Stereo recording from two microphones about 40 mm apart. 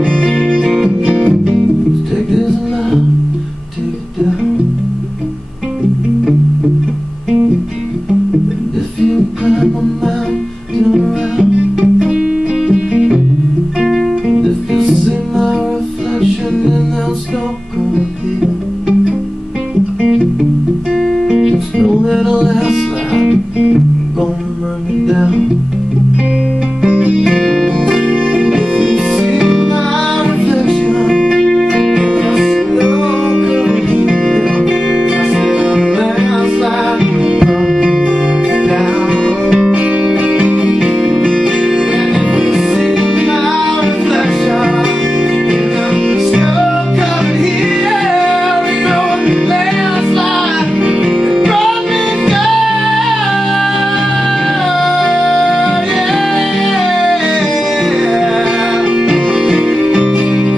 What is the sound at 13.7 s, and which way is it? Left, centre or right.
Music, centre.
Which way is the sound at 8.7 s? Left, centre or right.
Centre.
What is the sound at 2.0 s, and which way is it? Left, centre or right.
Music, centre.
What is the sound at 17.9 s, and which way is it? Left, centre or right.
Music, centre.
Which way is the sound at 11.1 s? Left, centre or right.
Right.